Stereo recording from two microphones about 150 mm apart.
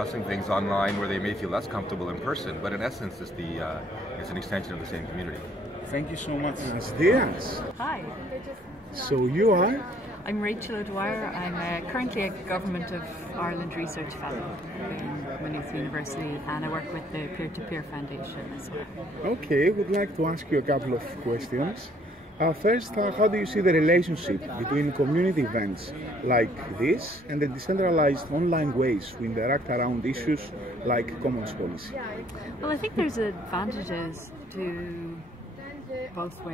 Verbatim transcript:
Discussing things online where they may feel less comfortable in person, but in essence, it's the uh, it's an extension of the same community. Thank you so much. Buenos dias. Hi. So you are? I'm Rachel O'Dwyer. I'm uh, currently a Government of Ireland Research Fellow in Maynooth University, and I work with the Peer-to-Peer Foundation as well. Okay, I would like to ask you a couple of questions. Uh, first, uh, how do you see the relationship between community events like this and the decentralized online ways to interact around issues like commons policy? Well, I think there's advantages to both ways.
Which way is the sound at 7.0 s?
80° right.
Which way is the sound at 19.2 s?
80° right.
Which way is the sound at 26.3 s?
85° right.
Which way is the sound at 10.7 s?
15° left (ahead or behind).